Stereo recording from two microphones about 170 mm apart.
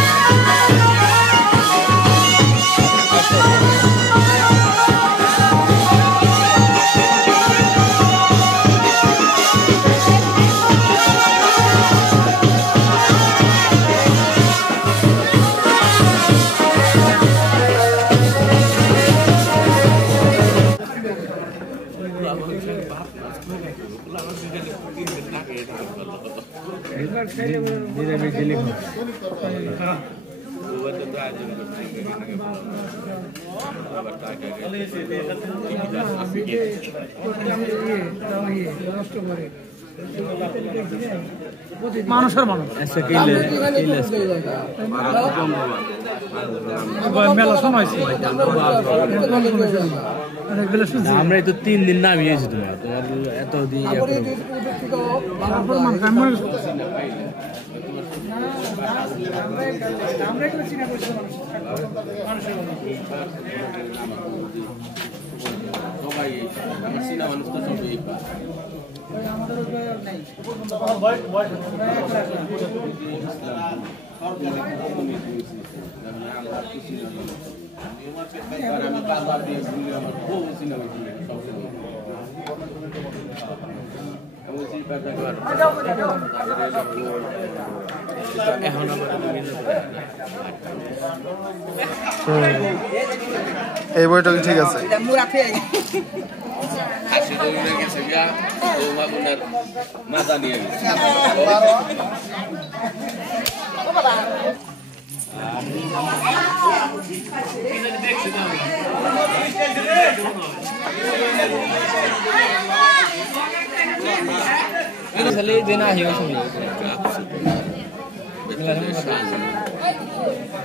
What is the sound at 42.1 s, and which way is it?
A man's voice, 20° right (ahead or behind).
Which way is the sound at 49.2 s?
25° right (ahead or behind).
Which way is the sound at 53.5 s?
55° left (ahead or behind).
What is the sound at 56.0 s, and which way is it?
A man's voice, 20° right (ahead or behind).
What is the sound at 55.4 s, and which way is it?
Speech, 30° right (ahead or behind).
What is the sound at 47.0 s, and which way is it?
Speech, 35° right (ahead or behind).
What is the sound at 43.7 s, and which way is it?
A man's voice, 55° left (ahead or behind).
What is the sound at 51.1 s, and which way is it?
A man's voice, 50° left (ahead or behind).